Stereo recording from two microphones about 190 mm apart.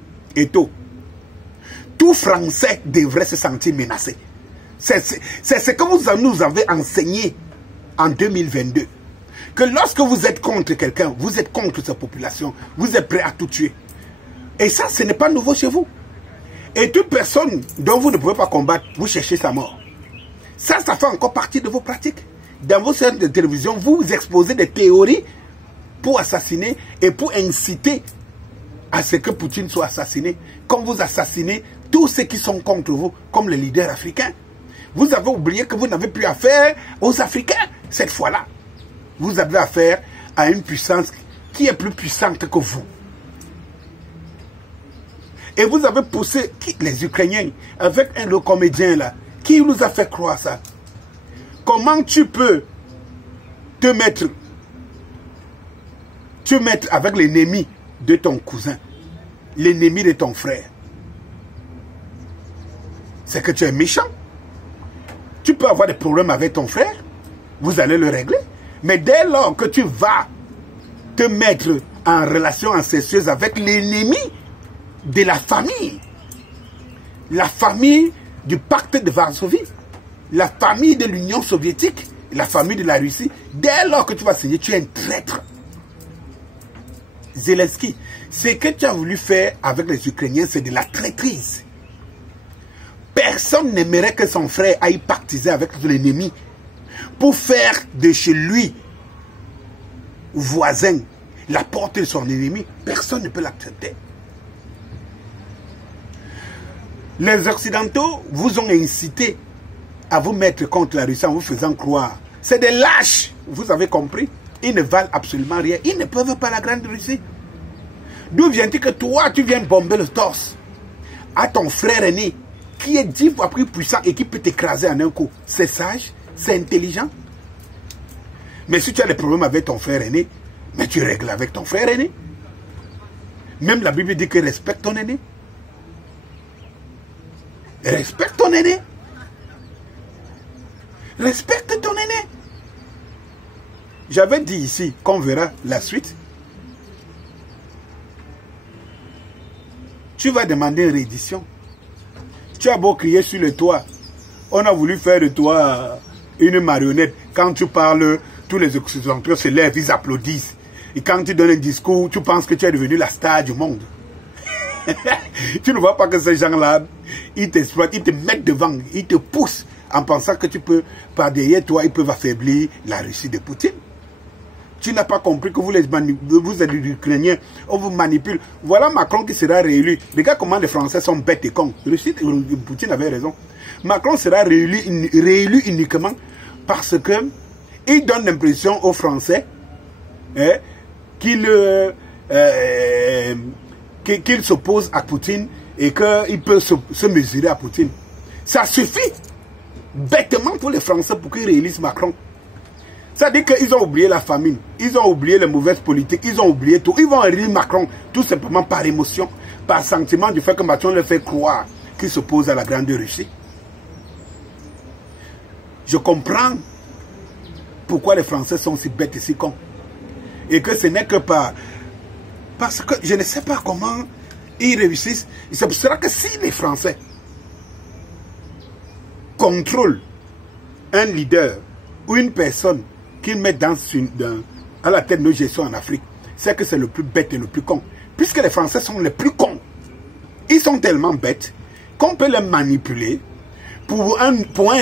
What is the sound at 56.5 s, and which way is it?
Speech, 25° left (ahead or behind).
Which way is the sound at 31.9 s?
25° left (ahead or behind).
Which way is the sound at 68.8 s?
25° left (ahead or behind).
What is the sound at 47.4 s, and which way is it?
Speech, 25° left (ahead or behind).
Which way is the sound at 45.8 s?
25° left (ahead or behind).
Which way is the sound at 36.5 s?
25° left (ahead or behind).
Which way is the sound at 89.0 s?
5° left (ahead or behind).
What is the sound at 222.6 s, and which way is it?
Speech, 20° left (ahead or behind).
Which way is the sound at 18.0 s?
5° left (ahead or behind).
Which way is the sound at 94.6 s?
20° left (ahead or behind).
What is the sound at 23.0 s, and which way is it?
Speech, 5° left (ahead or behind).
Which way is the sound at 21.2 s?
5° left (ahead or behind).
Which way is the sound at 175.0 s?
10° left (ahead or behind).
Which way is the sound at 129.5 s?
5° left (ahead or behind).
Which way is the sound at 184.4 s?
25° left (ahead or behind).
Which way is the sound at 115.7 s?
25° left (ahead or behind).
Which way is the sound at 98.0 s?
5° left (ahead or behind).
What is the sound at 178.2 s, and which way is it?
Speech, 5° left (ahead or behind).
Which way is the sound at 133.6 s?
25° left (ahead or behind).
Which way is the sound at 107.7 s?
20° left (ahead or behind).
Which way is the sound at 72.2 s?
10° left (ahead or behind).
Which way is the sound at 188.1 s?
25° left (ahead or behind).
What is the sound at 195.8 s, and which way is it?
A man's voice, 25° left (ahead or behind).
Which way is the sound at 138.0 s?
5° left (ahead or behind).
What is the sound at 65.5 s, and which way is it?
Speech, 10° left (ahead or behind).